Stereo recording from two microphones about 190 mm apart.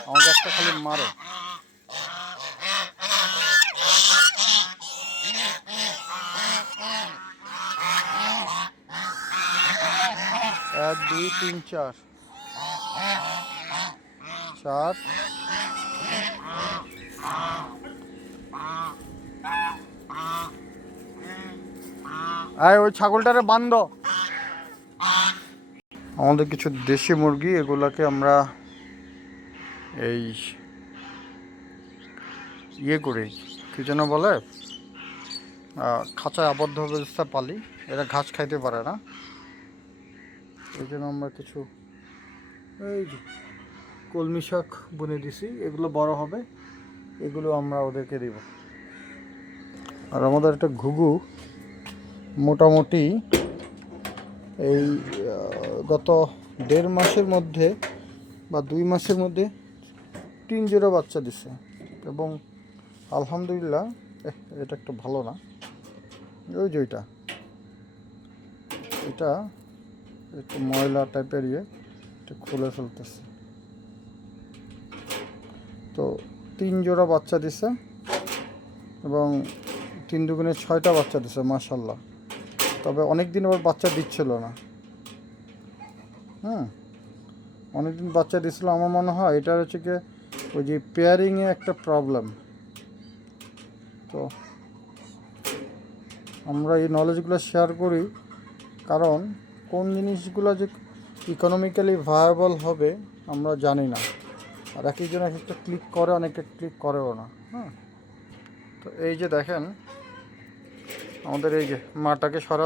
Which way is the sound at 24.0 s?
40° right (ahead or behind).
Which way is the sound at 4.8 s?
30° right (ahead or behind).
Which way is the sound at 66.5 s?
20° left (ahead or behind).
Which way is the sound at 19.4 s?
10° left (ahead or behind).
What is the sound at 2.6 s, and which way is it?
Goose, 10° right (ahead or behind).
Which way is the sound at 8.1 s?
20° right (ahead or behind).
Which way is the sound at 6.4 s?
50° right (ahead or behind).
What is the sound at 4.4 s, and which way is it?
Goose, 35° right (ahead or behind).